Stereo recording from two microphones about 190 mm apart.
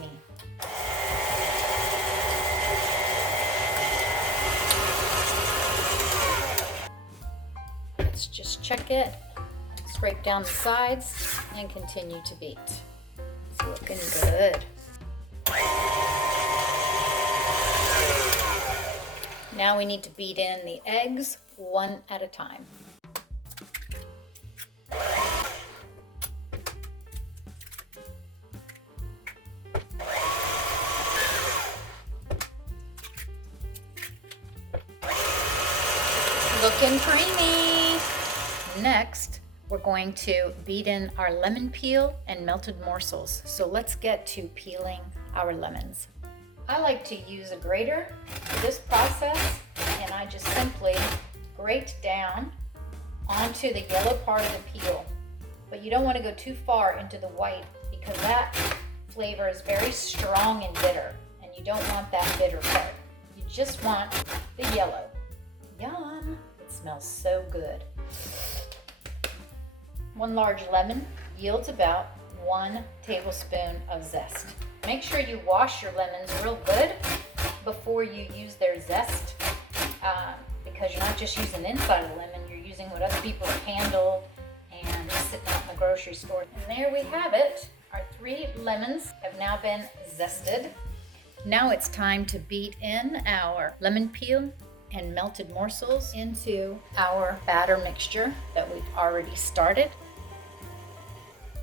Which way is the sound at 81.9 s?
35° right (ahead or behind).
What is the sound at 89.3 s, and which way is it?
A woman's voice, 35° right (ahead or behind).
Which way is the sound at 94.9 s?
40° right (ahead or behind).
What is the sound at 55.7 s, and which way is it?
A woman's voice, 35° right (ahead or behind).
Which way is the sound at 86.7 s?
30° right (ahead or behind).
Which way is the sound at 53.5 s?
40° right (ahead or behind).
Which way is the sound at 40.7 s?
60° right (ahead or behind).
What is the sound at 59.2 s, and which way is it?
A woman's voice, 30° right (ahead or behind).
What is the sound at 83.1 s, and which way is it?
Speech, 10° right (ahead or behind).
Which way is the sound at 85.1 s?
5° right (ahead or behind).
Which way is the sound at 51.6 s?
40° right (ahead or behind).